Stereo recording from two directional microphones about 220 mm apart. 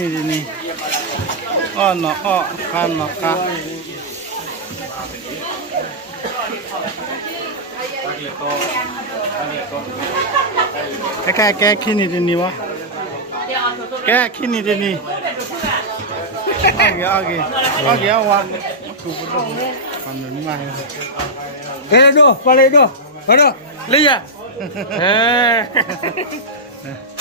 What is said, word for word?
Ini oh no oh kan no kan kayak kayak kini ini wah kayak kini ini oke oke oke awak eh doh balik doh aduh lihat eh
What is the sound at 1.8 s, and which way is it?
Speech, 5° left (ahead or behind).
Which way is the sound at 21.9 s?
50° left (ahead or behind).